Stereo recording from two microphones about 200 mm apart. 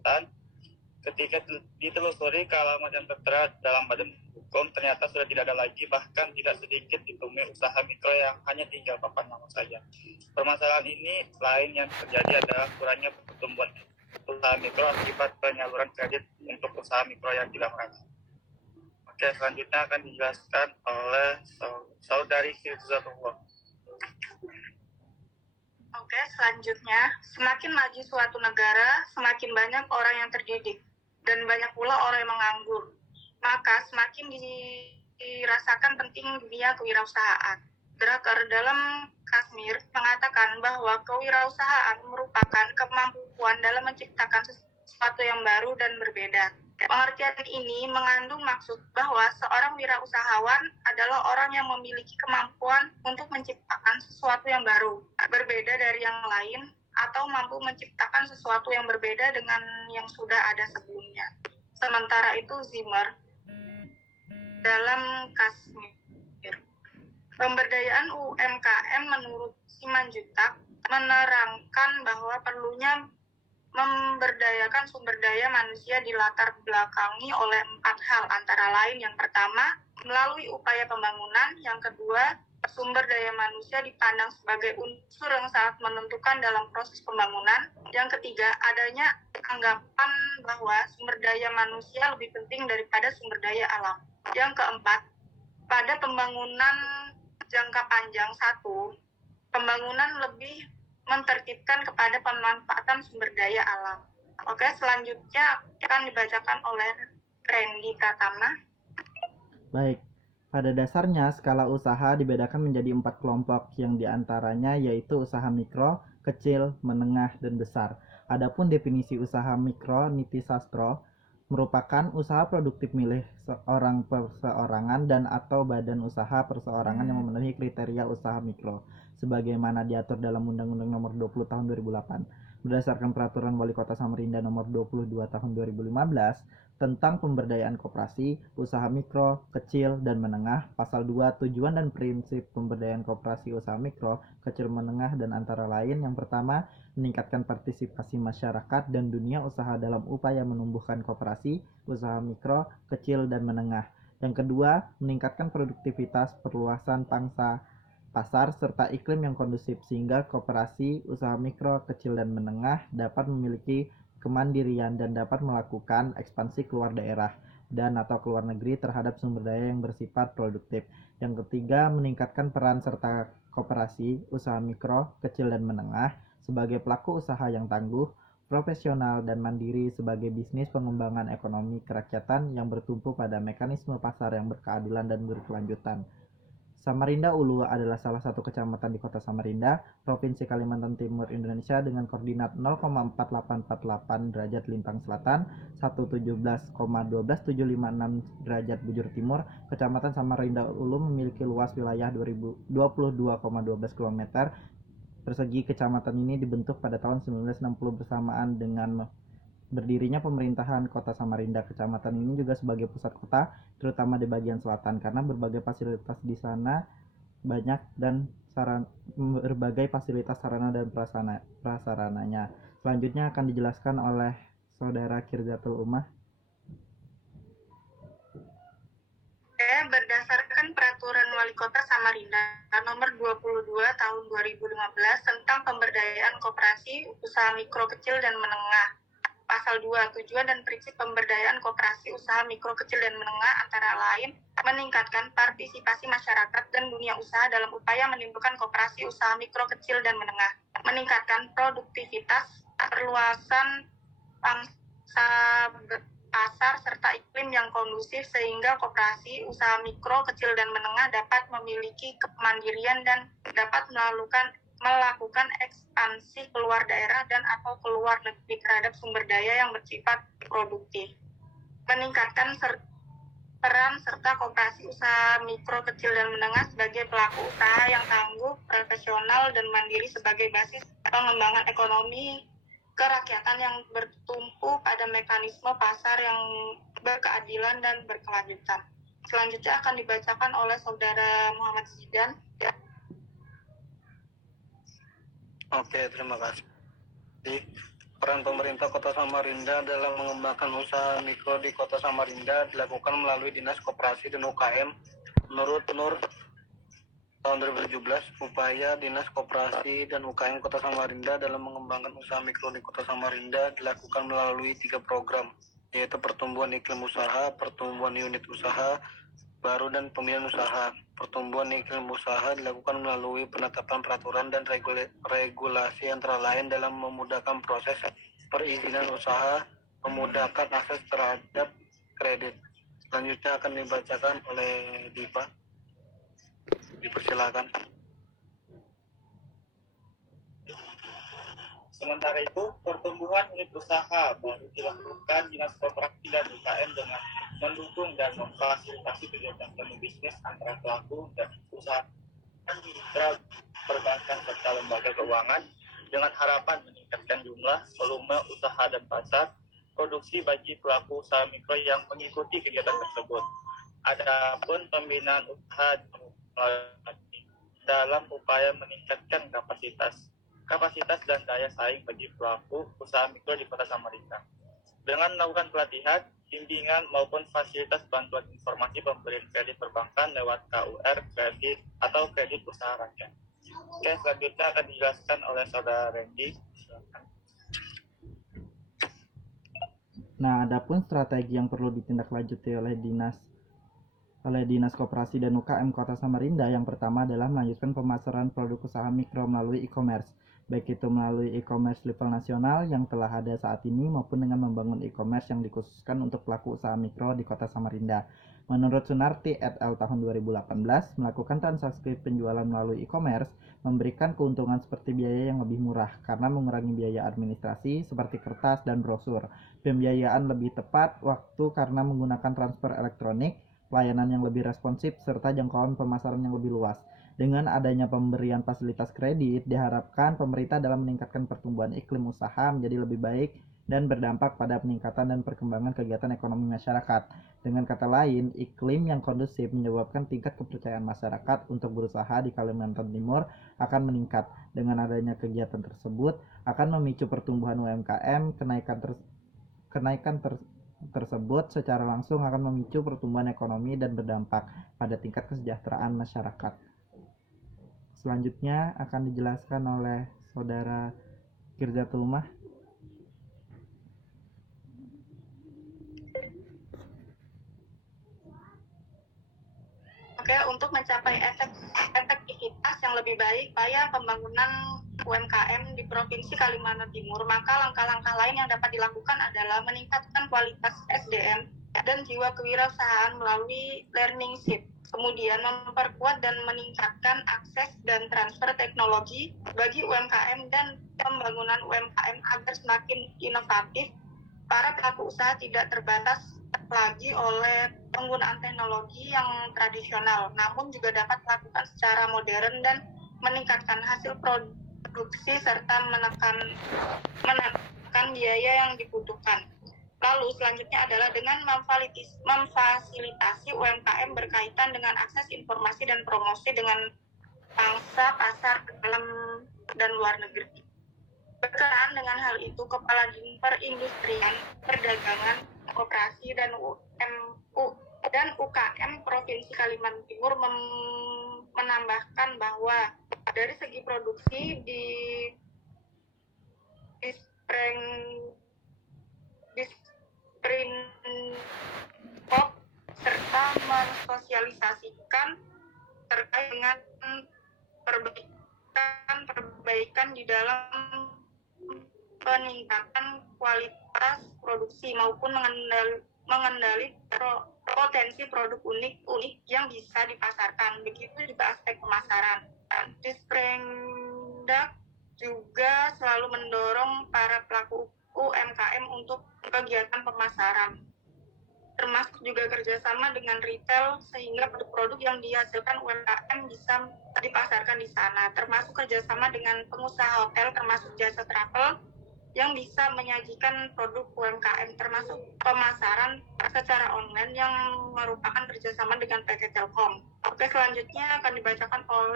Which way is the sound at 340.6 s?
20° left (ahead or behind).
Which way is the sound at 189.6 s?
40° right (ahead or behind).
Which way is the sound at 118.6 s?
40° right (ahead or behind).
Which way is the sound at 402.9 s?
40° right (ahead or behind).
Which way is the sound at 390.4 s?
35° right (ahead or behind).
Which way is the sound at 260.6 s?
Centre (ahead or behind).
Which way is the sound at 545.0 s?
35° right (ahead or behind).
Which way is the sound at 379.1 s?
25° left (ahead or behind).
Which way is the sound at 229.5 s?
Centre (ahead or behind).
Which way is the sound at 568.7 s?
35° right (ahead or behind).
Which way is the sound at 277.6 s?
20° left (ahead or behind).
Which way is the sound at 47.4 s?
Centre (ahead or behind).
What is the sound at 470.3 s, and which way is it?
Speech, 20° left (ahead or behind).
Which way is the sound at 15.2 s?
Centre (ahead or behind).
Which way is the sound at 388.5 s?
20° left (ahead or behind).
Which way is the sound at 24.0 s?
Centre (ahead or behind).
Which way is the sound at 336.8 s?
20° left (ahead or behind).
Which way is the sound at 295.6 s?
20° left (ahead or behind).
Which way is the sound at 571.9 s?
35° right (ahead or behind).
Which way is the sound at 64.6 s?
Centre (ahead or behind).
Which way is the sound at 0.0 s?
20° left (ahead or behind).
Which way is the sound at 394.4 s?
40° right (ahead or behind).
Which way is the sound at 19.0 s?
Centre (ahead or behind).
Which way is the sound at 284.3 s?
20° left (ahead or behind).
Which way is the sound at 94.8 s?
Centre (ahead or behind).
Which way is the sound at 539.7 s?
45° left (ahead or behind).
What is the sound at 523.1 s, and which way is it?
Speech, 30° left (ahead or behind).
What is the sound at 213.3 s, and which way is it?
Speech, 40° right (ahead or behind).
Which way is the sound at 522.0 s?
30° left (ahead or behind).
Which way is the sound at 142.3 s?
40° right (ahead or behind).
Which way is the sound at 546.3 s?
35° right (ahead or behind).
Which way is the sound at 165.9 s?
40° right (ahead or behind).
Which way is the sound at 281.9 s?
20° left (ahead or behind).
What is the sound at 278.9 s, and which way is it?
A woman's voice, 40° left (ahead or behind).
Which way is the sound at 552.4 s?
35° right (ahead or behind).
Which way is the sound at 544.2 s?
35° right (ahead or behind).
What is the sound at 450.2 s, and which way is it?
Speech, 40° right (ahead or behind).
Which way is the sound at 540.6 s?
50° left (ahead or behind).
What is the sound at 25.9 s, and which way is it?
A woman's voice, centre (ahead or behind).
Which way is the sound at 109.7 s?
40° right (ahead or behind).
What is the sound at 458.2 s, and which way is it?
Speech, 40° right (ahead or behind).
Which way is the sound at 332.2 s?
20° left (ahead or behind).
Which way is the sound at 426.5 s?
40° right (ahead or behind).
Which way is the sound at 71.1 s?
Centre (ahead or behind).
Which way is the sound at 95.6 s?
Centre (ahead or behind).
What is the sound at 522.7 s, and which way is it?
Speech, 10° left (ahead or behind).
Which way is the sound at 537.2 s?
45° left (ahead or behind).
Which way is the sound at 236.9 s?
Centre (ahead or behind).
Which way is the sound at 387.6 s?
20° left (ahead or behind).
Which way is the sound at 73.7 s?
Centre (ahead or behind).